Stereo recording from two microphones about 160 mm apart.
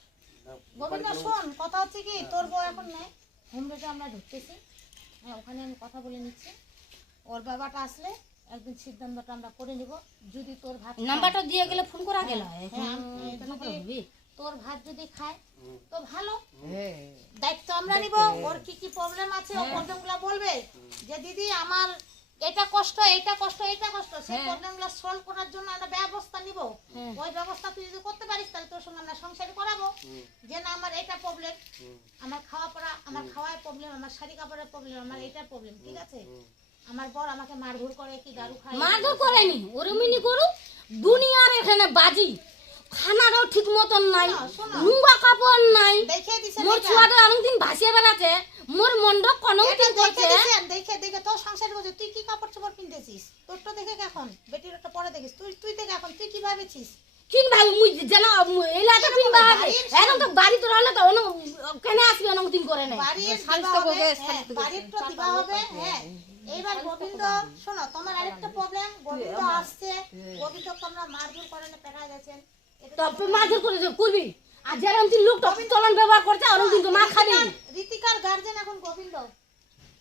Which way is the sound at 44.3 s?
15° right (ahead or behind).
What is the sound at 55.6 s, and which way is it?
Speech, 15° right (ahead or behind).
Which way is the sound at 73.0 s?
15° left (ahead or behind).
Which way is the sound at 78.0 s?
15° right (ahead or behind).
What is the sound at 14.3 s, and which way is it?
Speech, 15° right (ahead or behind).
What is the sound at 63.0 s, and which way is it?
Speech, 15° right (ahead or behind).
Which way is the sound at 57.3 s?
15° left (ahead or behind).